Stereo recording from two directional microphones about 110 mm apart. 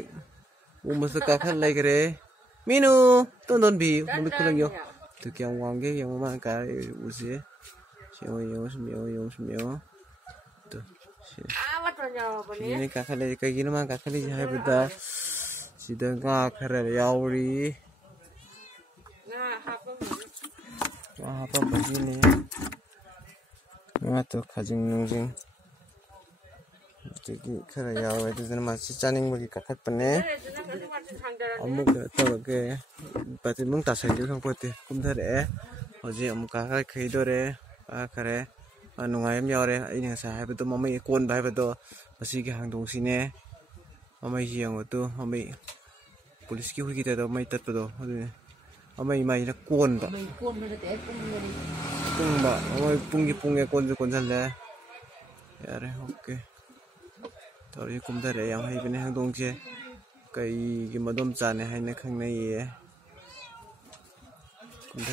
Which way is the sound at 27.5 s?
40° left (ahead or behind).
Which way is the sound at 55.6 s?
20° right (ahead or behind).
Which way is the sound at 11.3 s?
Centre (ahead or behind).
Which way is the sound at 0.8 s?
20° right (ahead or behind).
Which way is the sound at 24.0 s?
30° left (ahead or behind).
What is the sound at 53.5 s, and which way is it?
Speech, 20° right (ahead or behind).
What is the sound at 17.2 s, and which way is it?
Speech, centre (ahead or behind).